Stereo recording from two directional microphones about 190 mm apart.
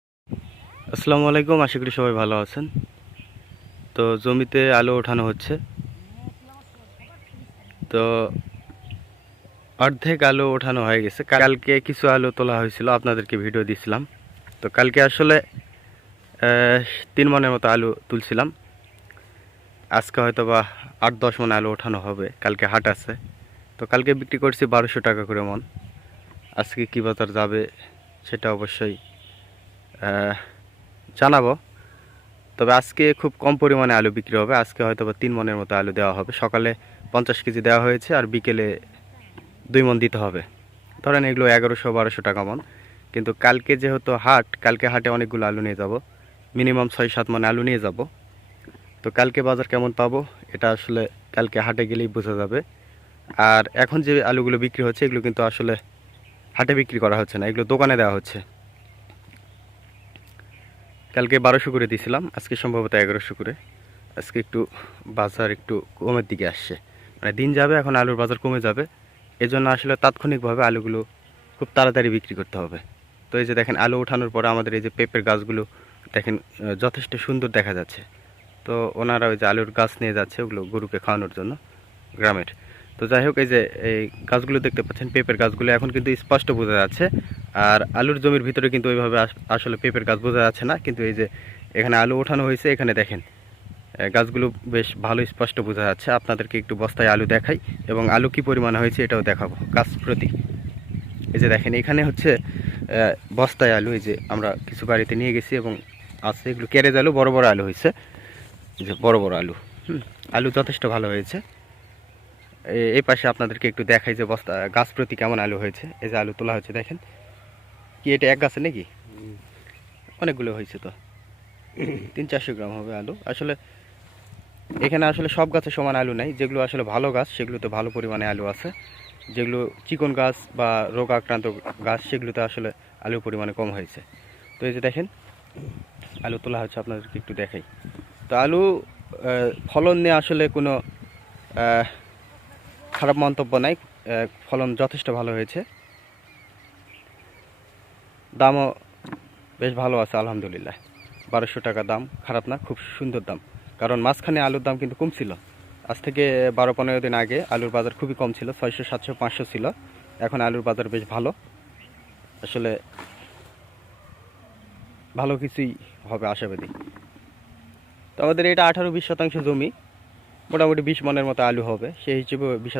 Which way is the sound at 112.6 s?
10° left (ahead or behind).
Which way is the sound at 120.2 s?
Centre (ahead or behind).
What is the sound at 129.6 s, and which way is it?
Speech, 5° left (ahead or behind).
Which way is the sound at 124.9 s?
5° left (ahead or behind).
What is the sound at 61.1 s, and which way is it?
Speech, 15° left (ahead or behind).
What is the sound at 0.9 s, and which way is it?
Speech, 5° left (ahead or behind).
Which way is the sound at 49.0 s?
20° left (ahead or behind).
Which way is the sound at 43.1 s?
15° left (ahead or behind).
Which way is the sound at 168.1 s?
10° left (ahead or behind).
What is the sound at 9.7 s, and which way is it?
Speech, centre (ahead or behind).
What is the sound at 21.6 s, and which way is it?
Speech, 10° left (ahead or behind).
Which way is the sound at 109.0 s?
10° left (ahead or behind).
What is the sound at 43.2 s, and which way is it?
Speech, 10° left (ahead or behind).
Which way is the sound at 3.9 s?
5° right (ahead or behind).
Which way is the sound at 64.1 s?
15° left (ahead or behind).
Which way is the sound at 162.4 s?
5° left (ahead or behind).